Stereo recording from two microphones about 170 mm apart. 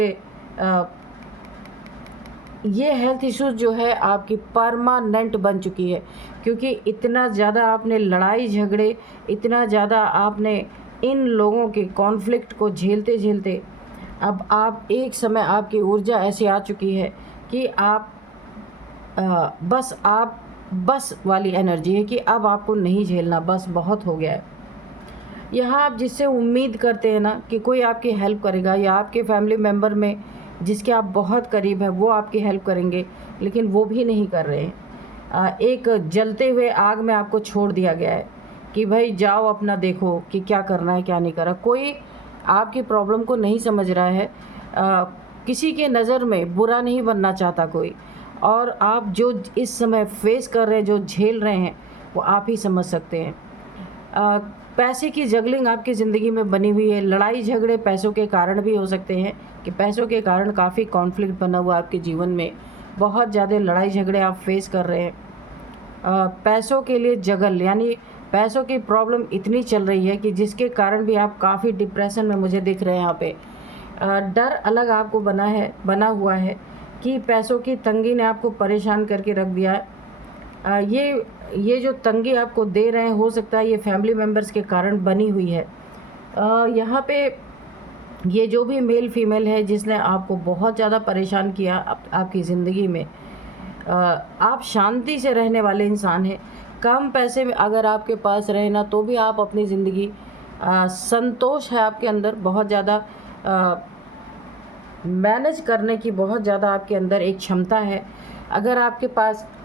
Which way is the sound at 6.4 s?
50° right (ahead or behind).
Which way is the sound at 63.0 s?
50° right (ahead or behind).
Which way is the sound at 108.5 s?
30° right (ahead or behind).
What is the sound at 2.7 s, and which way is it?
A woman's voice, 45° right (ahead or behind).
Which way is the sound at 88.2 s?
45° right (ahead or behind).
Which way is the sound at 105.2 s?
25° right (ahead or behind).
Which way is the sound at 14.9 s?
25° right (ahead or behind).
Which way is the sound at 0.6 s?
50° right (ahead or behind).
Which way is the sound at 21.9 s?
40° right (ahead or behind).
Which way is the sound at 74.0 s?
50° right (ahead or behind).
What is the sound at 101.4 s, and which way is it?
A woman's voice, 25° right (ahead or behind).